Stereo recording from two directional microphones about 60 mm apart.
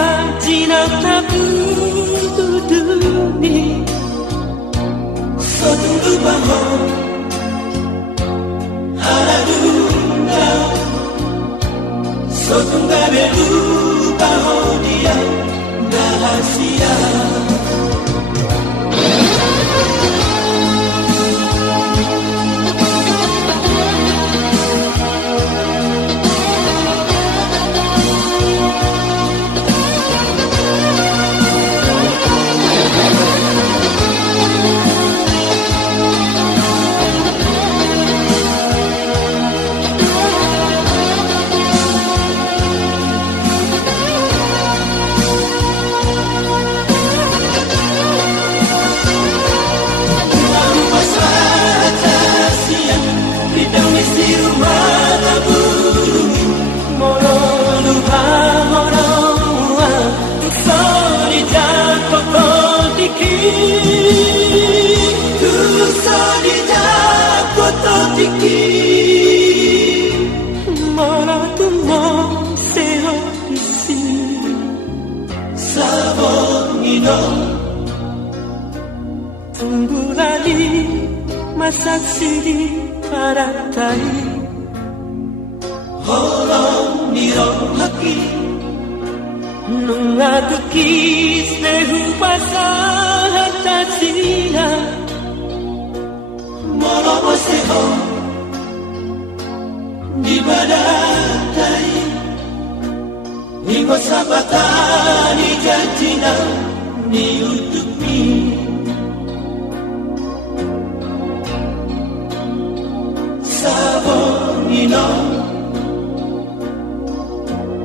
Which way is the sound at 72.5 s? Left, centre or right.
Right.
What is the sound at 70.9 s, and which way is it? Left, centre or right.
Music, right.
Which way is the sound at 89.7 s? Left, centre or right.
Right.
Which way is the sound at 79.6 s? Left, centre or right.
Right.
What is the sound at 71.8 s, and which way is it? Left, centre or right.
Music, centre.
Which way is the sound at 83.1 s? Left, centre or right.
Right.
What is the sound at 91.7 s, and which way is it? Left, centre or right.
Music, right.